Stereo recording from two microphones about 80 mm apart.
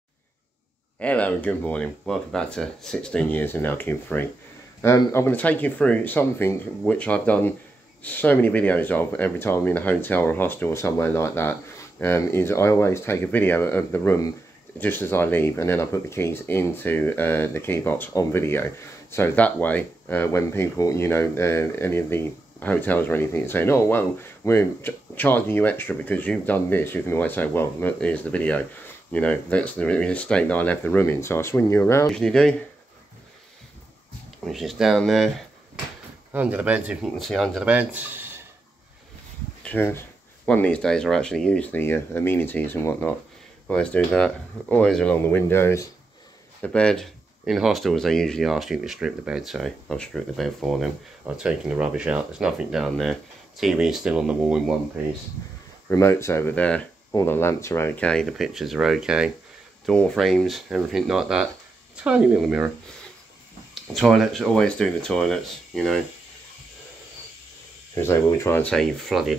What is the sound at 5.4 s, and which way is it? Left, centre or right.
Speech, centre.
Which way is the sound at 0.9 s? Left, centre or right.
Centre.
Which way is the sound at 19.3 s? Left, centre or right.
Centre.